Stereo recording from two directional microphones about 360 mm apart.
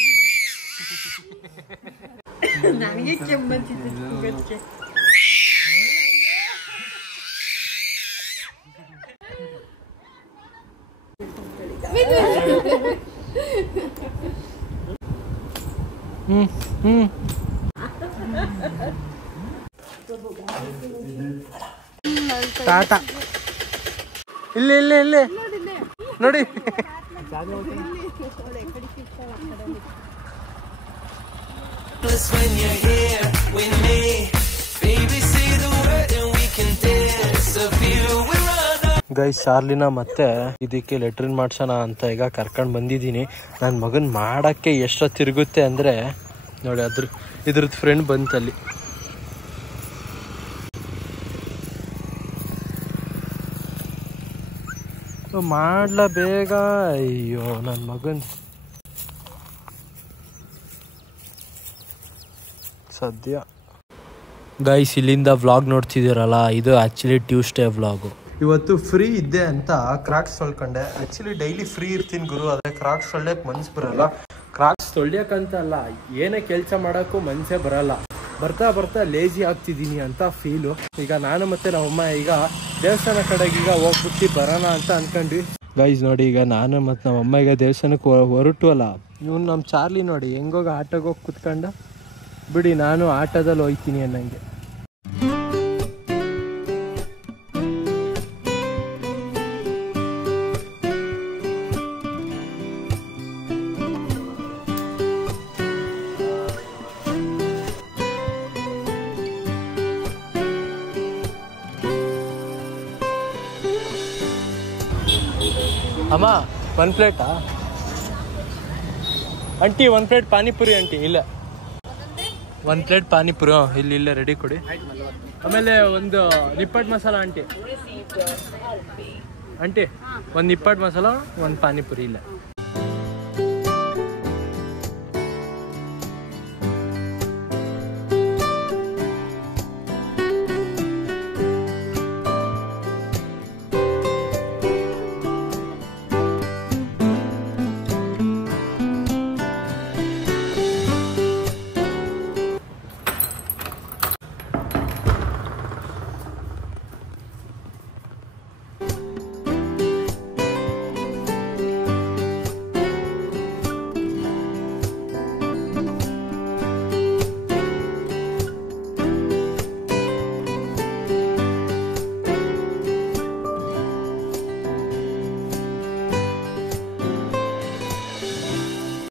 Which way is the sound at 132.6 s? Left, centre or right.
Centre.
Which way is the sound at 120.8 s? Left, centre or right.
Right.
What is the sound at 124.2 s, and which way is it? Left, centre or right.
Speech, right.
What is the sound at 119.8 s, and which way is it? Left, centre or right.
Speech, centre.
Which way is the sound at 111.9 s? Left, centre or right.
Centre.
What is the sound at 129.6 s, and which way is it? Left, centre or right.
Speech, right.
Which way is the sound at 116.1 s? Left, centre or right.
Centre.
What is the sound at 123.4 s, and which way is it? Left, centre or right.
A man's voice, right.